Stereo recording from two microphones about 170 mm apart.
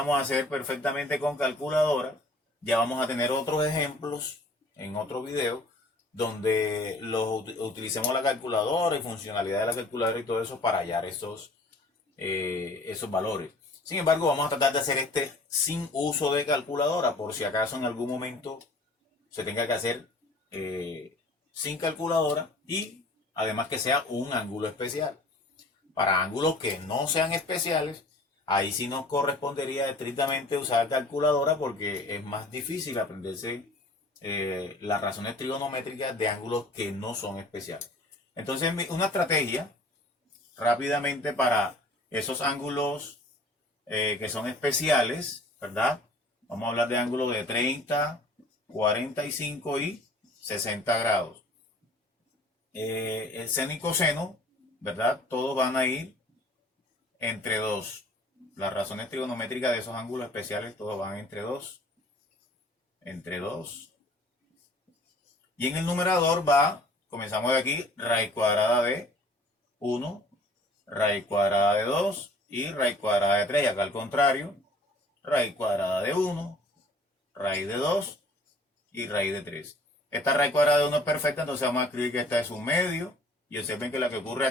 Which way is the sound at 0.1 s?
5° left (ahead or behind).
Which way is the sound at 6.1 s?
20° left (ahead or behind).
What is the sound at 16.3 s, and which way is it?
Speech, 20° left (ahead or behind).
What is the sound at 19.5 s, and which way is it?
Speech, 20° left (ahead or behind).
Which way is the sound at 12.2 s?
15° left (ahead or behind).